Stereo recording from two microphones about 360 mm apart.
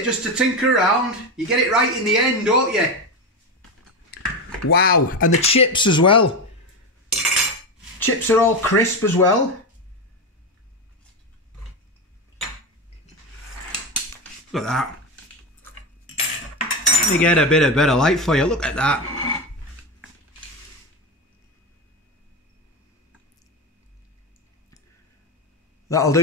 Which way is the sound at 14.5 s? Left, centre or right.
Centre.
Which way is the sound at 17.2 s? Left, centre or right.
Centre.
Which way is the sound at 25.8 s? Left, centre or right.
Centre.